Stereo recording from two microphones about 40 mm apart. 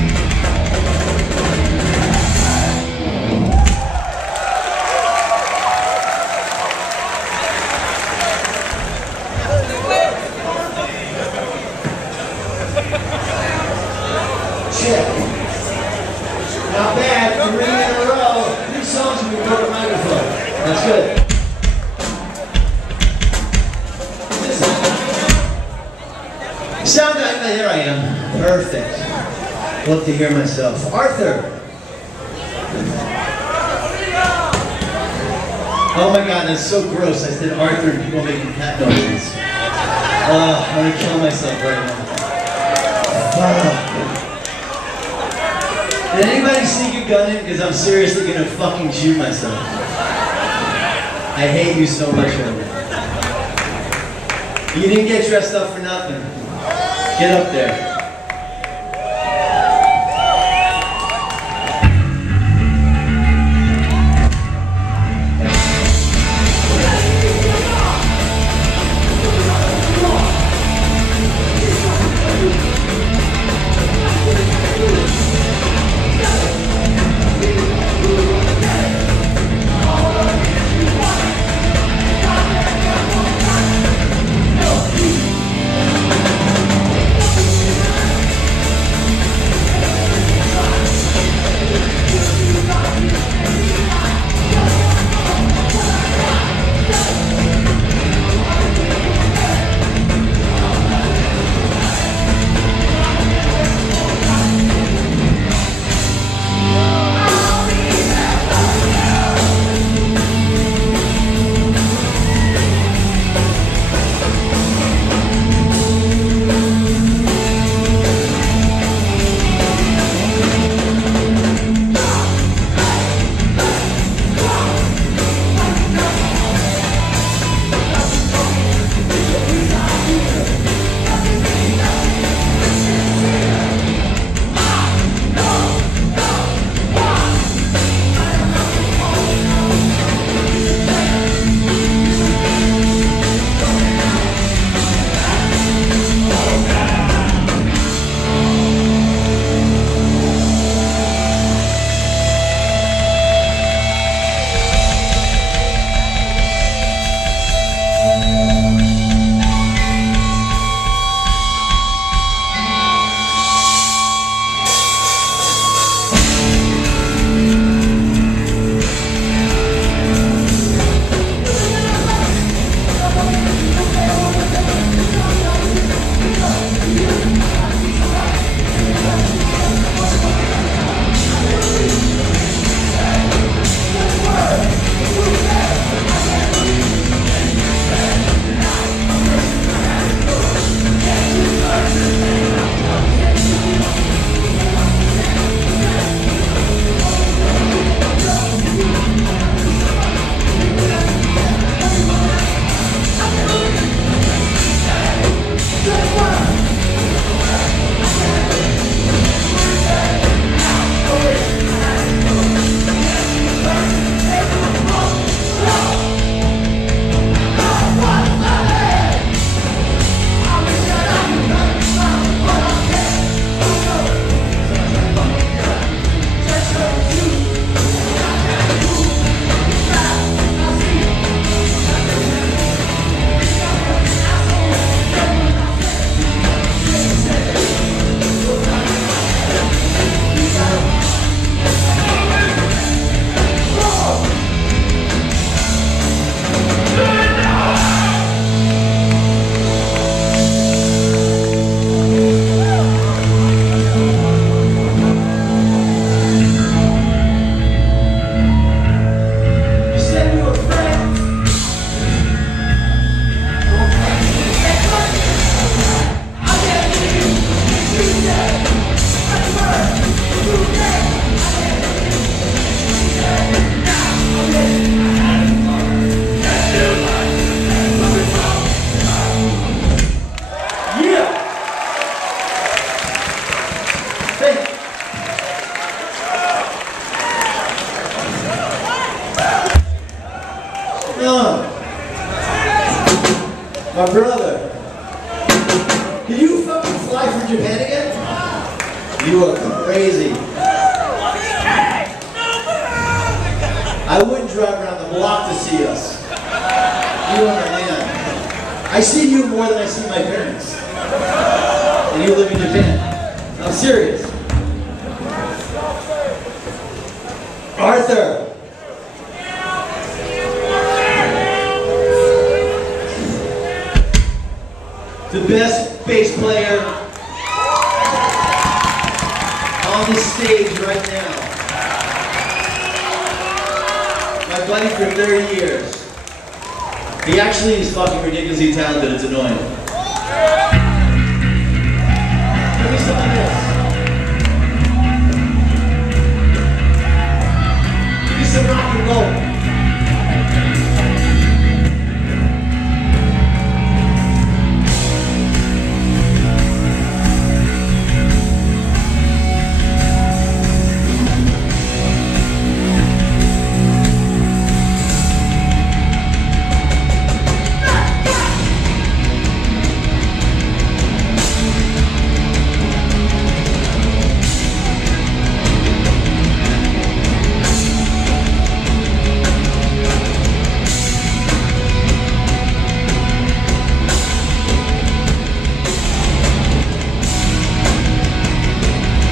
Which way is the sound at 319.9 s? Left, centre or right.
Centre.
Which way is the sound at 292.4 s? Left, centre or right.
Centre.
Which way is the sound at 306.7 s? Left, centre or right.
Centre.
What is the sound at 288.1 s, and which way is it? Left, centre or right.
Run, left.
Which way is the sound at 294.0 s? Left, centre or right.
Centre.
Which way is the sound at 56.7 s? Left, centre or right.
Centre.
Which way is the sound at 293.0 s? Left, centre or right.
Centre.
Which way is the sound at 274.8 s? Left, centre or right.
Right.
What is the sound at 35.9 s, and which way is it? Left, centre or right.
A man's voice, centre.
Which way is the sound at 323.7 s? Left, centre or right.
Centre.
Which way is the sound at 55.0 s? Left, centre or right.
Centre.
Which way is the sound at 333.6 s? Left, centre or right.
Centre.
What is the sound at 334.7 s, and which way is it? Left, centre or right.
A man's voice, centre.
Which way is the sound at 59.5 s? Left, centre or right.
Centre.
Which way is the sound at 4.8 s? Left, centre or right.
Centre.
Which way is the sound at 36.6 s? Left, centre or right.
Centre.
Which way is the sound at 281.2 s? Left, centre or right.
Centre.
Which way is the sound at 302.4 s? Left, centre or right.
Centre.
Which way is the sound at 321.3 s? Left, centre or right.
Centre.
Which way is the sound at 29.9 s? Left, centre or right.
Centre.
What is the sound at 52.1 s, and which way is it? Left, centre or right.
A man's voice, centre.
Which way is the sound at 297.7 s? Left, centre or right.
Centre.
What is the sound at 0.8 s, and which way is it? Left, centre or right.
Music, right.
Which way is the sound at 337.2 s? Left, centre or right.
Centre.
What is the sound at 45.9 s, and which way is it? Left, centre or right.
A man's voice, centre.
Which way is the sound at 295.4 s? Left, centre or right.
Centre.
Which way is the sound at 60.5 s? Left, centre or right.
Centre.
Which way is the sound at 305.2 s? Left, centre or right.
Centre.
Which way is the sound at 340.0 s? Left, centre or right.
Centre.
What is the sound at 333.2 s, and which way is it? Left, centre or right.
Run, centre.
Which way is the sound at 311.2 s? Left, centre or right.
Centre.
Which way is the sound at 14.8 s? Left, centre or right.
Centre.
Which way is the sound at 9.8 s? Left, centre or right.
Centre.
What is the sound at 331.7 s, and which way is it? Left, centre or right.
Applause, centre.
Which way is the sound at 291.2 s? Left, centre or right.
Centre.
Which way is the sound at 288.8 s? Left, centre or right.
Centre.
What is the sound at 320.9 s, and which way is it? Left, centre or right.
Vehicle, centre.